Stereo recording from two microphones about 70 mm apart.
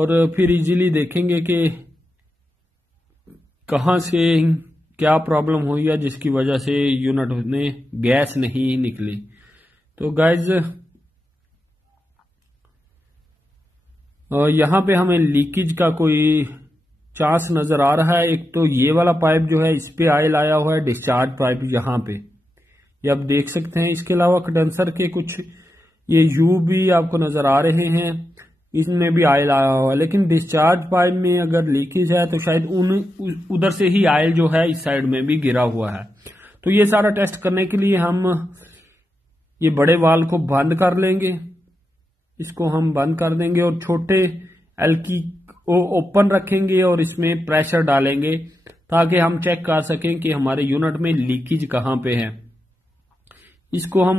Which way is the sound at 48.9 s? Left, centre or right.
Right.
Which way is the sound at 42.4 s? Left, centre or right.
Right.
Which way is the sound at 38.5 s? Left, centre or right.
Right.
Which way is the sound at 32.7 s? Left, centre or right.
Right.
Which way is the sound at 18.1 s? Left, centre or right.
Right.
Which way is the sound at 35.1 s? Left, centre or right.
Right.